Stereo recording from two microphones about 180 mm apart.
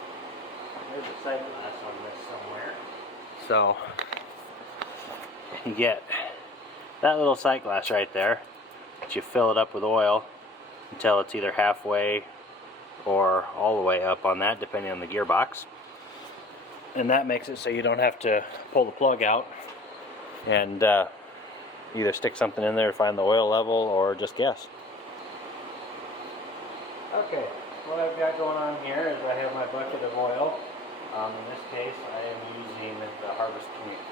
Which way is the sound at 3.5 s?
85° left.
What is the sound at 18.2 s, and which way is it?
Speech, 45° left (ahead or behind).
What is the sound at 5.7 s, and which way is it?
Speech, 10° left (ahead or behind).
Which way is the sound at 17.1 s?
50° left (ahead or behind).